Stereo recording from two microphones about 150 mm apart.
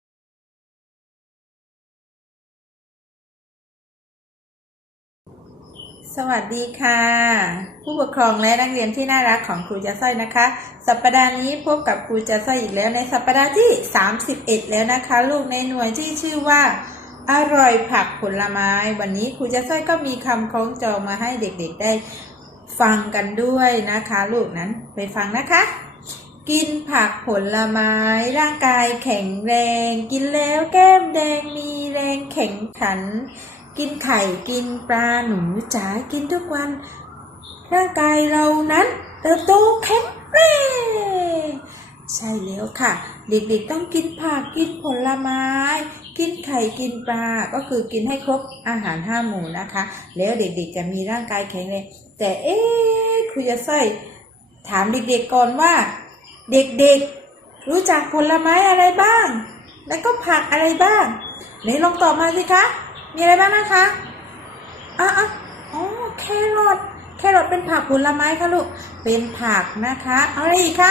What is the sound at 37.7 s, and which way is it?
A woman's voice, 15° right (ahead or behind).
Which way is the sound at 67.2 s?
15° right (ahead or behind).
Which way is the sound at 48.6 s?
20° right (ahead or behind).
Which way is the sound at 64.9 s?
15° right (ahead or behind).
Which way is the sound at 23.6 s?
20° right (ahead or behind).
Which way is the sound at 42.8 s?
20° right (ahead or behind).